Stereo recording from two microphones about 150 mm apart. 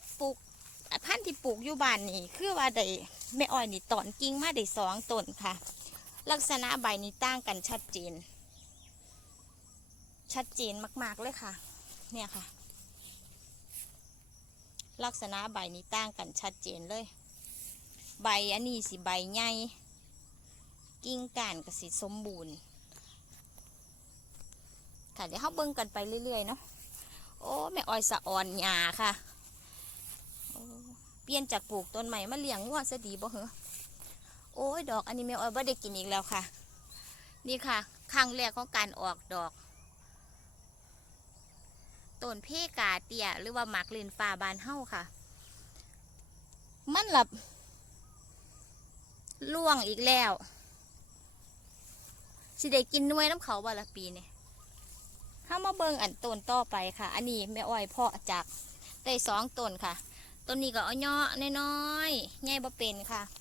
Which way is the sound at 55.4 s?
15° right (ahead or behind).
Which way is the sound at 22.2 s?
10° left (ahead or behind).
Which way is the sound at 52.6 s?
15° right (ahead or behind).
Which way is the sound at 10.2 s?
5° right (ahead or behind).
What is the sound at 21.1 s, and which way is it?
Speech, centre (ahead or behind).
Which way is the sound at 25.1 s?
Centre (ahead or behind).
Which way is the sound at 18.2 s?
Centre (ahead or behind).